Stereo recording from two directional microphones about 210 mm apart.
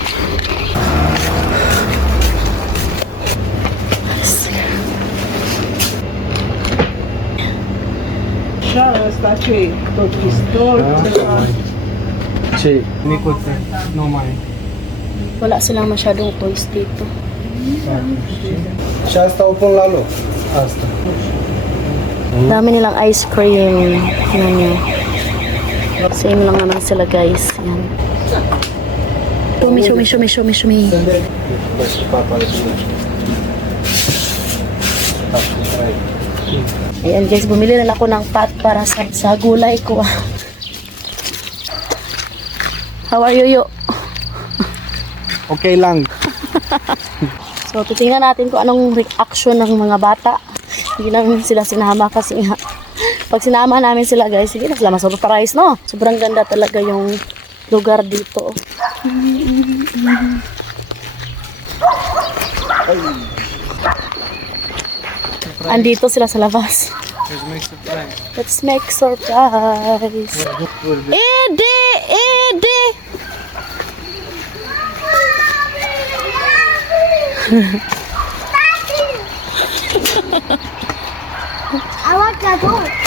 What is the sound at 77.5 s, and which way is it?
Speech, 15° right (ahead or behind).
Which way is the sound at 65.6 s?
15° right (ahead or behind).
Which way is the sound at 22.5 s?
15° right (ahead or behind).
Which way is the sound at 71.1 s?
20° right (ahead or behind).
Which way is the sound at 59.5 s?
55° left (ahead or behind).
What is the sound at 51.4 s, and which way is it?
Speech, 15° right (ahead or behind).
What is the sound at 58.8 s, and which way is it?
Dog, centre (ahead or behind).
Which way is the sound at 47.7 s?
15° right (ahead or behind).